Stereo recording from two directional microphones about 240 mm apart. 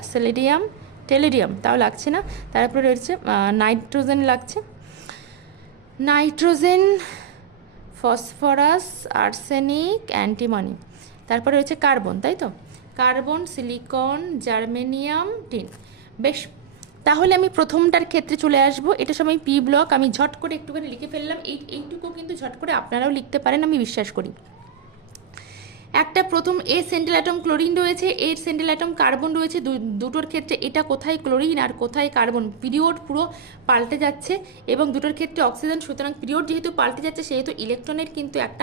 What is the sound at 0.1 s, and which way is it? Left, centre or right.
A woman's voice, right.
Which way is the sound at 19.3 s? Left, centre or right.
Right.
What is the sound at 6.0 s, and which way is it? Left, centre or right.
A woman's voice, right.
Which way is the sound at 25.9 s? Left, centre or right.
Right.